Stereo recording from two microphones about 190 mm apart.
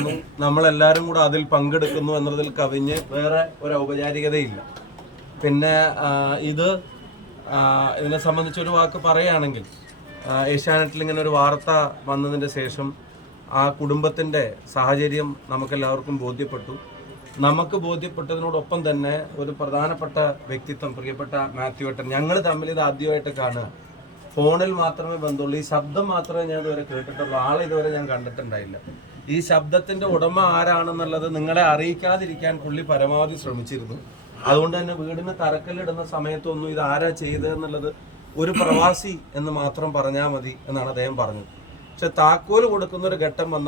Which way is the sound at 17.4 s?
25° left (ahead or behind).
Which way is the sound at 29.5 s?
40° left (ahead or behind).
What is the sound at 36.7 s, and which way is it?
A man's voice, 15° left (ahead or behind).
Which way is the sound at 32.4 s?
50° left (ahead or behind).